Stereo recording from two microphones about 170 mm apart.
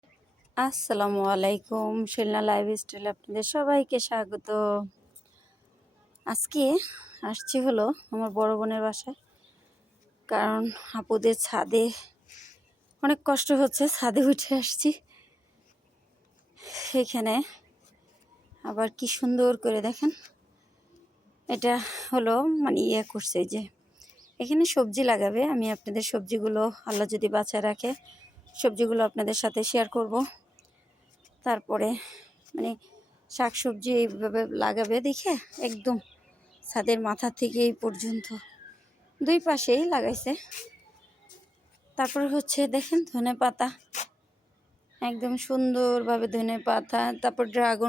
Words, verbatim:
আসসালামু আলাইকুম, শিলনা লাইফস্টাইল আপনাদের সবাইকে স্বাগত। আজকে আসছি হলো আমার বড় বোনের বাসায়, কারণ আপুদের ছাদে অনেক কষ্ট হচ্ছে, ছাদে উঠে আসছি। সেখানে আবার কি সুন্দর করে দেখেন, এটা হলো মানে ইয়ে করছে যে এখানে সবজি লাগাবে। আমি আপনাদের সবজিগুলো আল্লাহ যদি বাঁচায় রাখে সবজিগুলো আপনাদের সাথে শেয়ার করব। তারপরে মানে শাক সবজি এইভাবে লাগাবে দেখে একদম ছাদের মাথা থেকে এই পর্যন্ত দুই পাশেই লাগাইছে। তারপরে হচ্ছে দেখেন ধনে পাতা, একদম সুন্দরভাবে ধনে পাতা, তারপর ড্রাগন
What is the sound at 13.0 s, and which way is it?
Speech, 15° right (ahead or behind).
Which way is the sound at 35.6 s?
5° left (ahead or behind).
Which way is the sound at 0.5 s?
20° right (ahead or behind).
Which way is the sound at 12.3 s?
45° left (ahead or behind).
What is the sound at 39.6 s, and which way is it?
Speech, 15° right (ahead or behind).